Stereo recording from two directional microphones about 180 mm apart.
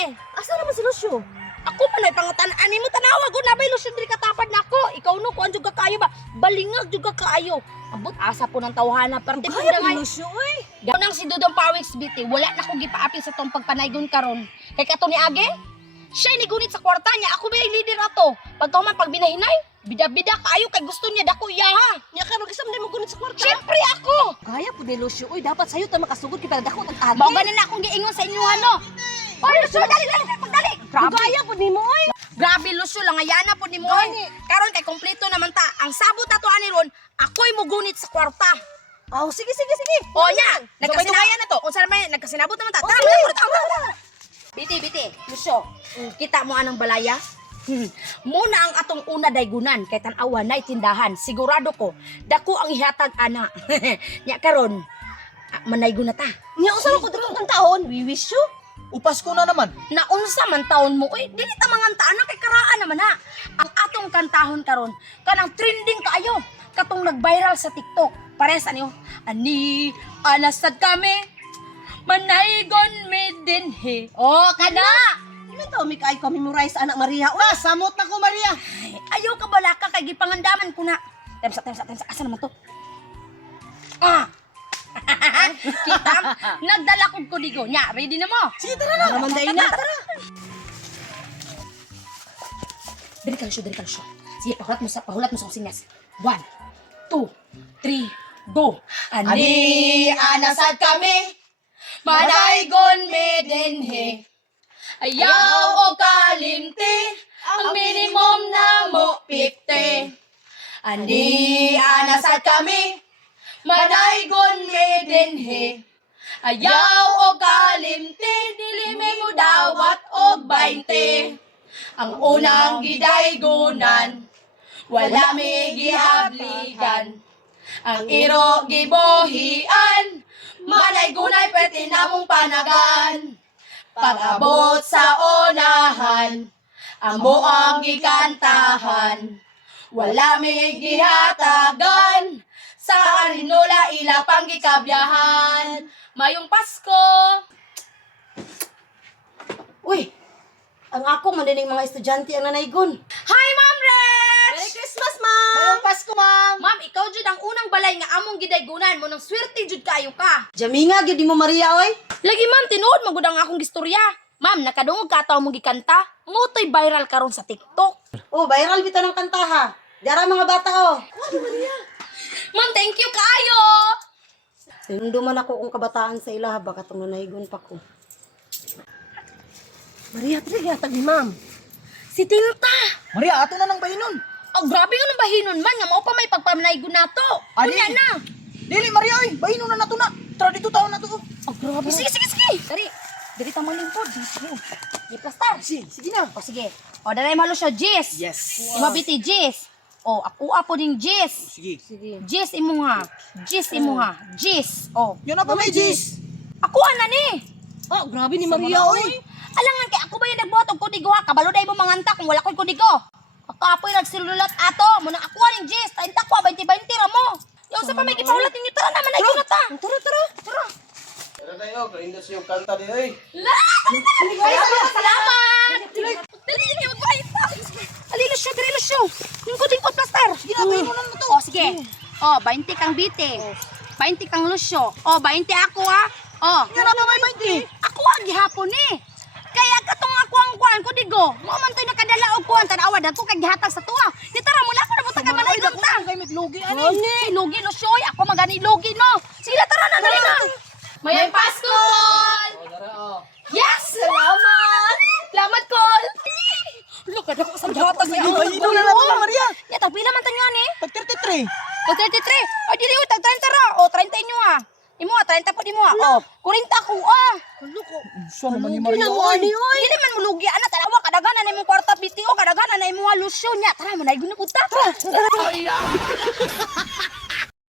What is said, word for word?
Asa naman si Lucio? Ako man ay pangutan-an nimo tanawag ko nabay Lucio diri katapad nako. Ikaw no kuan jud ka kaayo ba? Balingag jud ka kaayo. Abot asa po ng tawhana parte pud ngay Lucio oy. Ganang si Dudong Pawix biti, wala na ko gipaapil sa tong pagpanaygon karon. Kay kato ni Age, siya ni gunit sa kwarta niya. Ako ba yung leader ato? Pagka man pag binahinay, bida-bida kaayo kay gusto niya dako iyaha. Nya karon kisam di mo gunit sa kwarta. Syempre ako. Kaya pud ni Lucio oy, dapat sayo ta makasugod kay para dako tag Age. Mao ganan na akong giingon sa inyo ano. Oy, Lucio, dali, dali, pagdali. Gaya po ni mo, oy. Grabe, Lucio, langayana po ni mo, oy. Karon kay kompleto naman ta. Ang sabot ato ani ron, ako'y mugunit sa kwarta. Oh, sige, sige, sige. O, nya. Nagkasinaya na to. Unsa naman, nagkasinabot naman ta. Tara, tara, tara. Biti, biti. Lucio, kita mo anong balaya? Muna ang atong una daygunan kay tan-awa na tindahan. Sigurado ko, dako ang ihatag ana. Nya karon, manaygo na ta. Nya usa ko dito ang taon, we wish you. Upas ko na naman. Naunsa man taon mo, oy, dili ta mangantaan na kay karaan naman ha. Ang atong kantahon karon, kanang trending kaayo, katong nag-viral sa TikTok. Pares ano? Ani anasad kami. Manaygon mi dinhi. Oh, kana. Dili ta mi kay ko memorize anak Maria. Oy, samot na ko Maria. Ay, ayaw ka balaka kay gipangandaman ko na. Temsa, temsa, temsa. Asa naman to? Ah. Kita, nagdala kong kudigo. Nya, ready na mo? Sige, tara na. Naman dahil na. Tara. Dari kalsyo, dari kalsyo. Sige, pahulat mo sa, pahulat mo sa sinyas. One, two, three, go. Ani, anasad kami. Manaygon mi dinhi. Ayaw o kalimti. Ang minimum na mo fifty. Ani, anasad kami. Manaygon mi dinhi. Ayaw o kalimti, dili mi mo dawat og twenty. Ang unang gidaygonan, wala mi gihabligan. Ang iro gibohian, manaygonay pwede namong panagan. Pag-abot sa unahan, amo ang gikantahan. Wala mi gihatagan. Sa Arinola, ila pang gikabyahan. Mayong Pasko! Uy! Ang ako, mandining mga estudyante ang nanaygon. Hi, Ma'am Rex! Merry Christmas, Ma'am! Mayong Pasko, Ma'am! Ma'am, ikaw jud ang unang balay nga among gidaygunan mo nang swerte jud kayo ka. Jaminga, gyud mo Maria, oy! Lagi, Ma'am, tinuod magud ang akong gistorya. Ma'am, nakadungog ka ataw mong gikanta. Mutoy viral karon sa TikTok. Oh, viral bitaw ng kanta, ha? Dara mga bata, oh! Ano, Maria? Ma'am, thank you kayo! Sinundo man ako kung kabataan sa ila, baka itong nanaygon pa ko. Maria, talaga yatag ni Ma'am. Si Tinta! Maria, ato na nang bahinon. Oh, grabe nga nang bahinon man. Nga mo pa may pagpamanaygon na to. Kunya na. Dili, Maria, oy. Bahinon na na to na. Tara dito taon na to. Oh, grabe. Sige, sige, sige. Dari, dari tamang lingkod. Sige. Di plastar. Sige, sige na. O, sige. O, daray malo siya, Jis. Yes. Wow. Imabiti, Jis. Oh, ako apo ding Jis. Sige. Sige. Jis imo ha. Jis imo ha. Jis. Oh. Yun na pa may Jis. Ako ana ni. Oh, grabe ni Maria oy. Alangan kay ako ba yung nagbuhat og kudigo ha? Kabalo day mo manganta kung wala ko'y kudigo. Ako apo'y nagsilulat ato. Muna ako aning Jis. Tainta ko twenty twenty ra mo. Yung sa pa may gipahulat ninyo tara naman ay ginata. Tara, tara. Tara. Tara tayo. Kaindas yung kanta di oy. La! Salamat. Dali ni magbayad pa. Alilo siya, dali siya. Yung kuding-kod plaster. Ginabay mo naman ito. O, sige. O, twenty kang Biti. twenty kang Lucio. O, twenty ako ha. O. Yun na may twenty. Ako ang gihapon eh. Kaya katong ako ang kuhan ko, digo. Mo man to'y nakadala o kuhan. Tanawa na ito kay gihatag sa tuwa. Di tara, mula ko na buta ka manay lang ta. Kay maglugi, ani. Si Lugi, Lucio. Ako magani Lugi, no. Sige na, tara na, dali na. Mayang Pasko! Yes! Salamat! Salamat, Col! Look, ada ko sa gihatag sa iyo. Ino na nato Maria. Ya tagpila man tanyo ani? Tag thirty-three. Tag thirty-three. O dili o tag thirty ra. O thirty inyo ha. Imo ha thirty po di mo ha. O forty ko ah. Kulo ko. Unsa naman ni Maria? Dili man mulugi ana talawa kadaghanan na imong kwarta Biti o kadaghanan na imong Lucio nya. Tara manaygon na pud ta. Tara.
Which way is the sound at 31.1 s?
55° left (ahead or behind).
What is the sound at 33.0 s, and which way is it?
A woman's voice, 10° left (ahead or behind).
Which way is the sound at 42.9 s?
20° left (ahead or behind).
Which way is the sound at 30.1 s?
10° left (ahead or behind).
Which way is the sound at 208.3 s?
50° left (ahead or behind).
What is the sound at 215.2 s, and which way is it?
A child's voice, centre (ahead or behind).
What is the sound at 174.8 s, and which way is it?
A woman's voice, 30° left (ahead or behind).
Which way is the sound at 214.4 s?
20° left (ahead or behind).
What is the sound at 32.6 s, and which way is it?
Speech, 15° right (ahead or behind).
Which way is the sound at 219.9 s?
45° left (ahead or behind).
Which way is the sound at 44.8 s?
10° left (ahead or behind).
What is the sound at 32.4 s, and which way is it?
Speech, centre (ahead or behind).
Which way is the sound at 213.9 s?
Centre (ahead or behind).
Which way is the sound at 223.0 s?
Centre (ahead or behind).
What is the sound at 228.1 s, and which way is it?
A child's voice, 5° left (ahead or behind).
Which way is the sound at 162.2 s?
30° left (ahead or behind).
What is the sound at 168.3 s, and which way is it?
A woman's voice, 15° left (ahead or behind).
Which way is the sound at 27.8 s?
10° left (ahead or behind).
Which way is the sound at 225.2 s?
5° left (ahead or behind).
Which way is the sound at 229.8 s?
15° left (ahead or behind).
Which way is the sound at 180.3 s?
40° left (ahead or behind).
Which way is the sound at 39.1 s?
5° left (ahead or behind).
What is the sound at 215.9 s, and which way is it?
Speech, 20° left (ahead or behind).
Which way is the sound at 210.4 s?
30° left (ahead or behind).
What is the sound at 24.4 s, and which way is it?
Speech, 55° left (ahead or behind).